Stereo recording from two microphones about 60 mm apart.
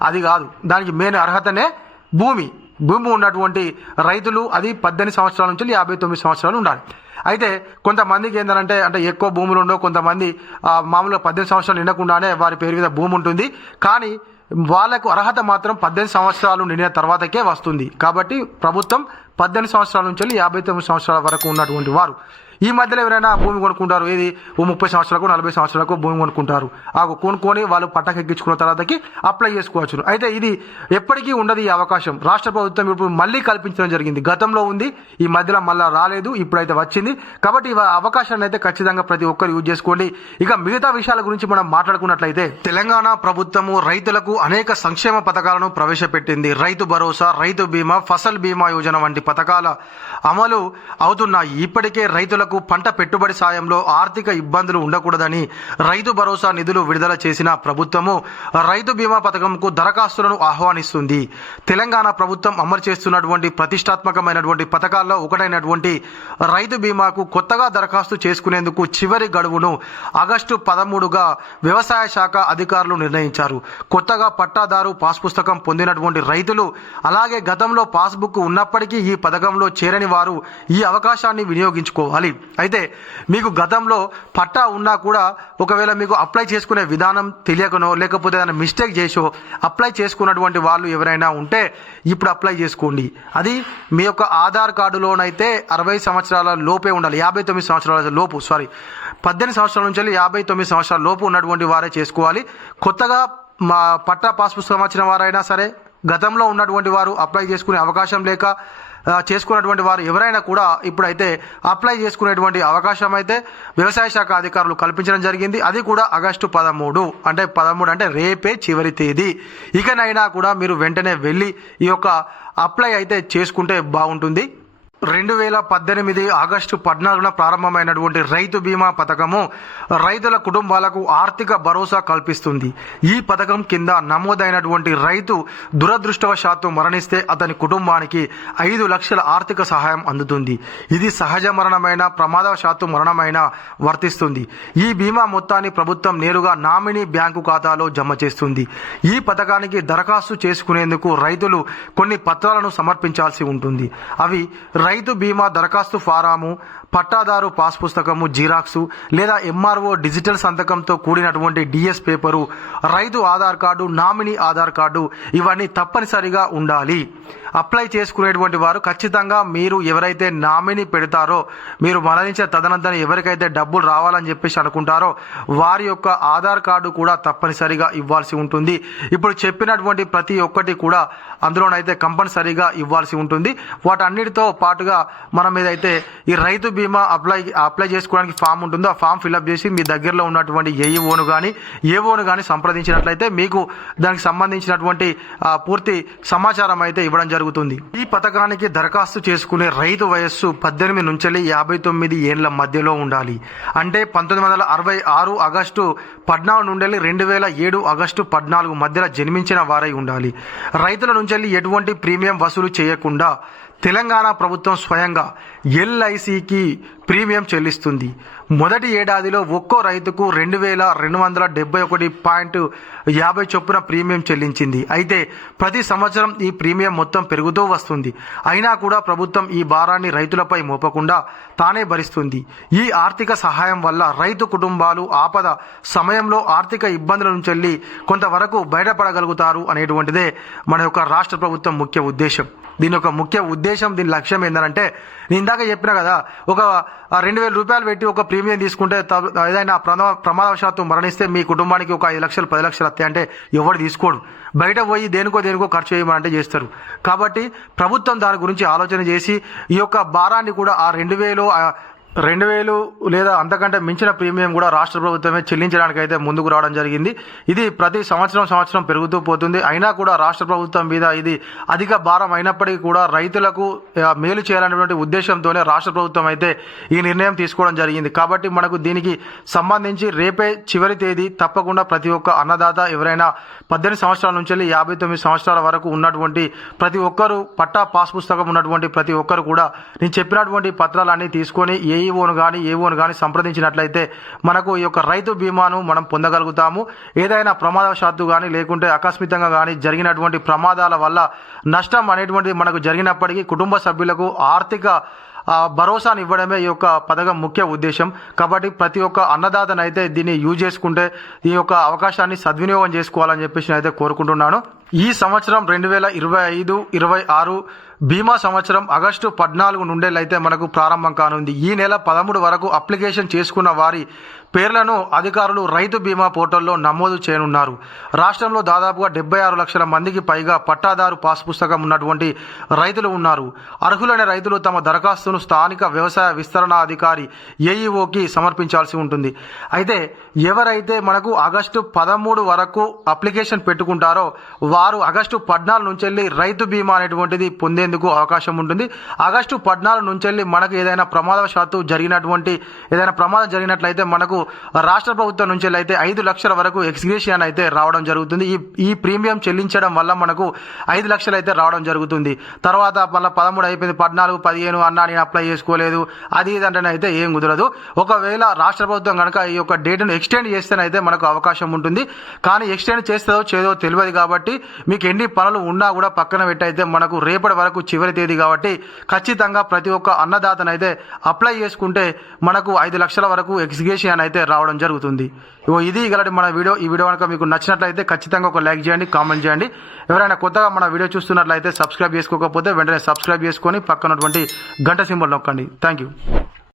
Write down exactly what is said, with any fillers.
అది కాదు, దానికి మెయిన్ అర్హతనే భూమి. భూమి ఉన్నటువంటి రైతులు అది పద్దెనిమిది సంవత్సరాల నుంచి యాభై తొమ్మిది సంవత్సరాలు ఉండాలి. అయితే కొంతమందికి ఏంటంటే అంటే ఎక్కువ భూములు ఉండవు, కొంతమంది మామూలుగా పద్దెనిమిది సంవత్సరాలు నిండకుండానే వారి పేరు మీద భూమి ఉంటుంది. కానీ వాళ్ళకు అర్హత మాత్రం పద్దెనిమిది సంవత్సరాలు నిండిన తర్వాతకే వస్తుంది. కాబట్టి ప్రభుత్వం పద్దెనిమిది సంవత్సరాల నుంచి యాభై తొమ్మిది సంవత్సరాల వరకు ఉన్నటువంటి వారు ఈ మధ్యలో ఎవరైనా భూమి కొనుక్కుంటారు, ఏది ఓ ముప్పై సంవత్సరాలకు నలభై సంవత్సరాలకు భూమి కొనుక్కుంటారు. ఆ కొనుక్కొని వాళ్ళు పట్టకెక్కించుకున్న తర్వాతకి అప్లై చేసుకోవచ్చు. అయితే ఇది ఎప్పటికీ ఉండదు ఈ అవకాశం. రాష్ట్ర ప్రభుత్వం ఇప్పుడు మళ్ళీ కల్పించడం జరిగింది. గతంలో ఉంది, ఈ మధ్యలో మళ్ళీ రాలేదు, ఇప్పుడైతే వచ్చింది. కాబట్టి ఈ అవకాశాన్ని అయితే ఖచ్చితంగా ప్రతి ఒక్కరు యూజ్ చేసుకోండి. ఇక మిగతా విషయాల గురించి మనం మాట్లాడుకున్నట్లయితే తెలంగాణ ప్రభుత్వము రైతులకు అనేక సంక్షేమ పథకాలను ప్రవేశపెట్టింది. రైతు భరోసా, రైతు బీమా, ఫసల్ బీమా యోజన వంటి పథకాల అమలు అవుతున్నాయి. ఇప్పటికే రైతులకు పంట పెట్టుబడి సాయంలో ఆర్థిక ఇబ్బందులు ఉండకూడదని రైతు భరోసా నిధులు విడుదల చేసిన ప్రభుత్వము రైతు బీమా పథకంకు దరఖాస్తులను ఆహ్వానిస్తుంది. తెలంగాణ ప్రభుత్వం అమలు చేస్తున్నటువంటి ప్రతిష్టాత్మకమైనటువంటి పథకాల్లో ఒకటైనటువంటి రైతు బీమాకు కొత్తగా దరఖాస్తు చేసుకునేందుకు చివరి గడువును ఆగస్టు పదమూడుగా వ్యవసాయ శాఖ అధికారులు నిర్ణయించారు. కొత్తగా పట్టాదారు పాస్ పుస్తకం పొందినటువంటి రైతులు, అలాగే గతంలో పాస్బుక్ ఉన్నప్పటికీ ఈ పథకంలో చేరని వారు ఈ అవకాశాన్ని వినియోగించుకోవాలి. అయితే మీకు గతంలో పట్టా ఉన్నా కూడా ఒకవేళ మీకు అప్లై చేసుకునే విధానం తెలియకనో లేకపోతే ఏదైనా మిస్టేక్ చేసో అప్లై చేసుకున్నటువంటి వాళ్ళు ఎవరైనా ఉంటే ఇప్పుడు అప్లై చేసుకోండి. అది మీ యొక్క ఆధార్ కార్డులోనైతే అరవై సంవత్సరాల లోపే ఉండాలి, యాభై తొమ్మిది సంవత్సరాల లోపు సారీ పద్దెనిమిది సంవత్సరాల నుంచి యాభై తొమ్మిది సంవత్సరాల లోపు ఉన్నటువంటి వారే చేసుకోవాలి. కొత్తగా మా పట్టా పాస్ పుస్తకం వచ్చిన వారైనా సరే, గతంలో ఉన్నటువంటి వారు అప్లై చేసుకునే అవకాశం లేక చేసుకున్నటువంటి వారు ఎవరైనా కూడా ఇప్పుడైతే అప్లై చేసుకునేటువంటి అవకాశం అయితే వ్యవసాయ శాఖ అధికారులు కల్పించడం జరిగింది. అది కూడా ఆగస్టు పదమూడు అంటే పదమూడు అంటే రేపే చివరి తేదీ. ఇకనైనా కూడా మీరు వెంటనే వెళ్ళి ఈ యొక్క అప్లై అయితే చేసుకుంటే బాగుంటుంది. రెండు వేల పద్దెనిమిది ఆగస్టు పద్నాలుగున ప్రారంభమైనటువంటి రైతు బీమా పథకము రైతుల కుటుంబాలకు ఆర్థిక భరోసా కల్పిస్తుంది. ఈ పథకం కింద నమోదైనటువంటి రైతు దురదృష్టవశాత్తు మరణిస్తే అతని కుటుంబానికి ఐదు లక్షల ఆర్థిక సహాయం అందుతుంది. ఇది సహజ మరణమైన, ప్రమాదవశాత్తు మరణమైన వర్తిస్తుంది. ఈ బీమా మొత్తాన్ని ప్రభుత్వం నేరుగా నామినీ బ్యాంకు ఖాతాలో జమ చేస్తుంది. ఈ పథకానికి దరఖాస్తు చేసుకునేందుకు రైతులు కొన్ని పత్రాలను సమర్పించాల్సి ఉంటుంది. అవి రైతు బీమా దరఖాస్తు ఫారాము, పట్టాదారు పాస్ పుస్తకము జిరాక్సు లేదా ఎంఆర్ఓ డిజిటల్ సంతకంతో కూడినటువంటి డిఎస్ పేపరు, రైతు Aadhaar card, nominee Aadhaar card ఇవన్నీ తప్పనిసరిగా ఉండాలి. అప్లై చేసుకునేటువంటి వారు ఖచ్చితంగా మీరు ఎవరైతే నామినీ పెడతారో, మీరు మరణించే తదనంతరం ఎవరికైతే డబ్బులు రావాలని చెప్పేసి అనుకుంటారో వారి యొక్క ఆధార్ కార్డు కూడా తప్పనిసరిగా ఇవ్వాల్సి ఉంటుంది. ఇప్పుడు చెప్పినటువంటి ప్రతి ఒక్కటి కూడా అందులోనైతే కంపల్సరీగా ఇవ్వాల్సి ఉంటుంది. వాటన్నిటితో పాటుగా మనం ఏదైతే ఈ రైతు బీమా అప్లై అప్లై చేసుకోవడానికి ఫామ్ ఉంటుందో ఆ ఫామ్ ఫిల్అప్ చేసి మీ దగ్గరలో ఉన్నటువంటి ఏఈఓను కానీ ఏఓను కానీ సంప్రదించినట్లయితే మీకు దానికి సంబంధించినటువంటి పూర్తి సమాచారం అయితే ఇవ్వడం జరుగుతుంది. ఈ పథకానికి దరఖాస్తు చేసుకునే రైతు వయస్సు పద్దెనిమిది నుంచి యాభై తొమ్మిది ఏళ్ల మధ్యలో ఉండాలి. అంటే పంతొమ్మిది వందల అరవై ఆరు ఆగస్టు పద్నాలుగు నుండి రెండు వేల ఏడు ఆగస్టు పద్నాలుగు మధ్యలో జన్మించిన వారై ఉండాలి. రైతుల నుంచి ఎటువంటి ప్రీమియం వసూలు చేయకుండా తెలంగాణ ప్రభుత్వం స్వయంగా ఎల్ఐసికి ప్రీమియం చెల్లిస్తుంది. మొదటి ఏడాదిలో ఒక్కో రైతుకు రెండు వేల రెండు వందల డెబ్బై ఒకటి పాయింట్ యాభై చొప్పున ప్రీమియం చెల్లించింది. అయితే ప్రతి సంవత్సరం ఈ ప్రీమియం మొత్తం పెరుగుతూ వస్తుంది. అయినా కూడా ప్రభుత్వం ఈ భారాన్ని రైతులపై మోపకుండా తానే భరిస్తుంది. ఈ ఆర్థిక సహాయం వల్ల రైతు కుటుంబాలు ఆపద సమయంలో ఆర్థిక ఇబ్బందుల నుంచి వెళ్ళి కొంతవరకు బయటపడగలుగుతారు అనేటువంటిదే మన యొక్క రాష్ట్ర ప్రభుత్వం ముఖ్య ఉద్దేశం. దీని యొక్క ముఖ్య ఉద్దేశం, దీని లక్ష్యం ఏంటంటే, నేను ఇందాక చెప్పిన కదా, ఒక రెండు వేల రూపాయలు పెట్టి ఒక ప్రీమియం తీసుకుంటే ఏదైనా ప్రమా ప్రమాదవశాత్తు మరణిస్తే మీ కుటుంబానికి ఒక ఐదు లక్షలు పది లక్షలు వస్తాయి అంటే ఎవరు తీసుకోడు. బయట పోయి దేనికో దేనికో ఖర్చు చేయమంటే చేస్తారు. కాబట్టి ప్రభుత్వం దాని గురించి ఆలోచన చేసి ఈ యొక్క భారాన్ని కూడా ఆ రెండు వేలు రెండు వేలు లేదా అంతకంటే మించిన ప్రీమియం కూడా రాష్ట్ర ప్రభుత్వమే చెల్లించడానికి అయితే ముందుకు రావడం జరిగింది. ఇది ప్రతి సంవత్సరం సంవత్సరం పెరుగుతూ పోతుంది. అయినా కూడా రాష్ట్ర ప్రభుత్వం మీద ఇది అధిక భారం అయినప్పటికీ కూడా రైతులకు మేలు చేయాలనేటువంటి ఉద్దేశంతోనే రాష్ట్ర ప్రభుత్వం అయితే ఈ నిర్ణయం తీసుకోవడం జరిగింది. కాబట్టి మనకు దీనికి సంబంధించి రేపే చివరి తేదీ. తప్పకుండా ప్రతి ఒక్క అన్నదాత ఎవరైనా పద్దెనిమిది సంవత్సరాల నుంచి వెళ్ళి యాభై తొమ్మిది సంవత్సరాల వరకు ఉన్నటువంటి ప్రతి ఒక్కరు, పట్టా పాస్ పుస్తకం ఉన్నటువంటి ప్రతి ఒక్కరు కూడా నేను చెప్పినటువంటి పత్రాలన్నీ తీసుకొని ఏ ఏఈఓను కానీ ఏఓను కానీ సంప్రదించినట్లయితే మనకు ఈ యొక్క రైతు బీమాను మనం పొందగలుగుతాము. ఏదైనా ప్రమాదవశాత్తు కానీ లేకుంటే ఆకస్మికంగా కానీ జరిగినటువంటి ప్రమాదాల వల్ల నష్టం అనేటువంటిది మనకు జరిగినప్పటికీ కుటుంబ సభ్యులకు ఆర్థిక భరోసాను ఇవ్వడమే ఈ యొక్క పథకం ముఖ్య ఉద్దేశం. కాబట్టి ప్రతి ఒక్క అన్నదాతనైతే దీన్ని యూజ్ చేసుకుంటే ఈ యొక్క అవకాశాన్ని సద్వినియోగం చేసుకోవాలని చెప్పేసి నేను అయితే కోరుకుంటున్నాను. ఈ సంవత్సరం రెండు వేల ఇరవై ఐదు ఇరవై ఆరు బీమా సంవత్సరం ఆగస్టు పద్నాలుగు నుండేలైతే మనకు ప్రారంభం కానుంది. ఈ నెల పదమూడు వరకు అప్లికేషన్ చేసుకున్న వారి పేర్లను అధికారులు రైతు బీమా పోర్టల్లో నమోదు చేయనున్నారు. రాష్ట్రంలో దాదాపుగా డెబ్బై ఆరు లక్షల మందికి పైగా పట్టాదారు పాస్ పుస్తకం ఉన్నటువంటి రైతులు ఉన్నారు. అర్హులైన రైతులు తమ దరఖాస్తును స్థానిక వ్యవసాయ విస్తరణ అధికారి ఏఈఓకి సమర్పించాల్సి ఉంటుంది. అయితే ఎవరైతే మనకు ఆగస్టు పదమూడు వరకు అప్లికేషన్ పెట్టుకుంటారో వారు ఆగస్టు పద్నాలుగు నుంచి వెళ్ళి రైతు బీమా అనేటువంటిది పొందేందుకు అవకాశం ఉంటుంది. ఆగస్టు పద్నాలుగు నుంచి వెళ్ళి మనకు ఏదైనా ప్రమాదవశాత్తు జరిగినటువంటి ఏదైనా ప్రమాదం జరిగినట్లయితే మనకు రాష్ట్ర ప్రభుత్వం నుంచి అయితే ఐదు లక్షల వరకు ఎక్స్గ్రేషియన్ అయితే రావడం జరుగుతుంది. ఈ ఈ ప్రీమియం చెల్లించడం వల్ల మనకు ఐదు లక్షలు అయితే రావడం జరుగుతుంది. తర్వాత మళ్ళీ పదమూడు అయిపోయింది, పద్నాలుగు పదిహేను అన్నా నేను అప్లై చేసుకోలేదు అది ఇదంటే అయితే ఏం కుదరదు. ఒకవేళ రాష్ట్ర ప్రభుత్వం కనుక ఈ యొక్క డేట్ను ఎక్స్టెండ్ చేస్తేనైతే మనకు అవకాశం ఉంటుంది. కానీ ఎక్స్టెండ్ చేస్తుందో చేదో తెలియదు. కాబట్టి మీకు ఎన్ని పనులు ఉన్నా కూడా పక్కన పెట్టి అయితే మనకు రేపటి వరకు చివరి తేదీ కాబట్టి ఖచ్చితంగా ప్రతి ఒక్క అన్నదాతనైతే అప్లై చేసుకుంటే మనకు ఐదు లక్షల వరకు ఎక్స్గ్రేషియన్ అయితే రావడం జరుగుతుంది. ఇది ఇలాంటి మన వీడియో. ఈ వీడియో కనుక మీకు నచ్చినట్లయితే ఖచ్చితంగా ఒక లైక్ చేయండి, కామెంట్ చేయండి. ఎవరైనా కొత్తగా మన వీడియో చూస్తున్నట్లయితే సబ్స్క్రైబ్ చేసుకోకపోతే వెంటనే సబ్స్క్రైబ్ చేసుకొని పక్కనటువంటి గంట సింబల్ నొక్కండి. Thank you.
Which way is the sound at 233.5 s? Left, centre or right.
Left.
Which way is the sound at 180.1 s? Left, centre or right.
Left.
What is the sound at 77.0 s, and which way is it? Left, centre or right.
Speech, left.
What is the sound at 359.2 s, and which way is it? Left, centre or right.
A man's voice, centre.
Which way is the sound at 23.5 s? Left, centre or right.
Centre.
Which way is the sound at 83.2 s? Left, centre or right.
Left.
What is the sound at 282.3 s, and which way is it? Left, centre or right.
A man's voice, centre.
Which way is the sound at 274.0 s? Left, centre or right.
Centre.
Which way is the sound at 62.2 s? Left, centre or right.
Centre.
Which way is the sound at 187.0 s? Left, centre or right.
Centre.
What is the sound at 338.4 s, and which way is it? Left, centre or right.
A man's voice, centre.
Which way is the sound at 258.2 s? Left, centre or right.
Left.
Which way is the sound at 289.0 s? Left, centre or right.
Centre.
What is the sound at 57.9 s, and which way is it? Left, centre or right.
A man's voice, centre.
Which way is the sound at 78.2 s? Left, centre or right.
Left.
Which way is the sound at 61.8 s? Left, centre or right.
Left.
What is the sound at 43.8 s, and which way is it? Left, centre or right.
Speech, left.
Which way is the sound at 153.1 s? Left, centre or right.
Left.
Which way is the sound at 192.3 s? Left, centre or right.
Left.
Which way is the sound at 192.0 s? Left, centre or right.
Centre.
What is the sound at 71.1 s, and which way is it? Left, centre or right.
Speech, left.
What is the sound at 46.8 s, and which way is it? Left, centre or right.
A man's voice, left.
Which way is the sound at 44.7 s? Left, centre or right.
Centre.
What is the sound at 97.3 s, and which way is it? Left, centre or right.
Speech, centre.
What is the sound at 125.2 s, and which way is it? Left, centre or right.
A man's voice, left.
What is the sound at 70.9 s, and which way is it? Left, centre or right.
A man's voice, left.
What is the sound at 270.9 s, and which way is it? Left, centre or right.
A man's voice, left.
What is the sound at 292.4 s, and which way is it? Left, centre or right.
A man's voice, left.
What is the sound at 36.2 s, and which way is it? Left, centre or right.
Speech, centre.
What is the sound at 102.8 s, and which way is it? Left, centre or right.
A man's voice, left.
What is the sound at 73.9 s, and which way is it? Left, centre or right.
A man's voice, left.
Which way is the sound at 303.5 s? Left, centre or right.
Centre.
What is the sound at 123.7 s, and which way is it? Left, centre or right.
Speech, left.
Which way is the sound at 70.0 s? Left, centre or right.
Left.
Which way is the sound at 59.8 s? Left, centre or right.
Left.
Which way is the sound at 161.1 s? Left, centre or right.
Left.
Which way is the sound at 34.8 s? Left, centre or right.
Left.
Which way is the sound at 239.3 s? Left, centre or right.
Left.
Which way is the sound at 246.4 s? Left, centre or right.
Left.